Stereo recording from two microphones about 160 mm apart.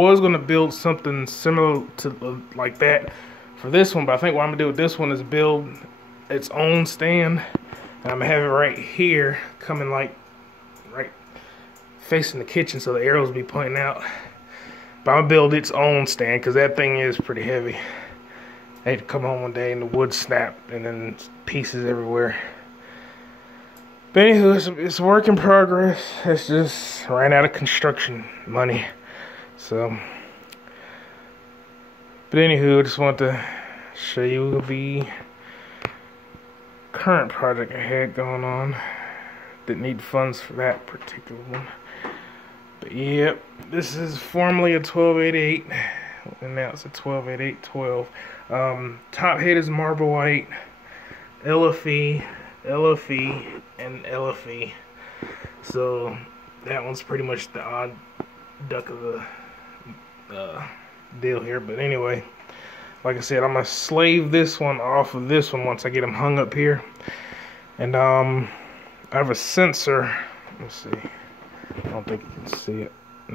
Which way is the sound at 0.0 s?
5° left (ahead or behind).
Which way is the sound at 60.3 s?
Centre (ahead or behind).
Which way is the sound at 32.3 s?
5° right (ahead or behind).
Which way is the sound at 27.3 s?
10° right (ahead or behind).